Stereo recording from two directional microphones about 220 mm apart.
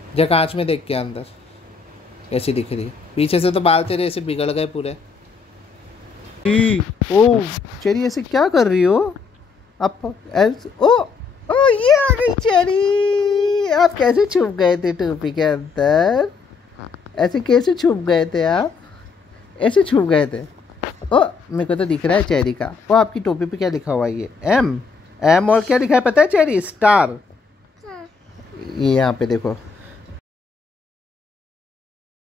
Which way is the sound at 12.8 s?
5° left (ahead or behind).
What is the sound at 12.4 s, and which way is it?
Speech, 20° left (ahead or behind).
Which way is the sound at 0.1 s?
25° left (ahead or behind).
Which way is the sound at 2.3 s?
25° left (ahead or behind).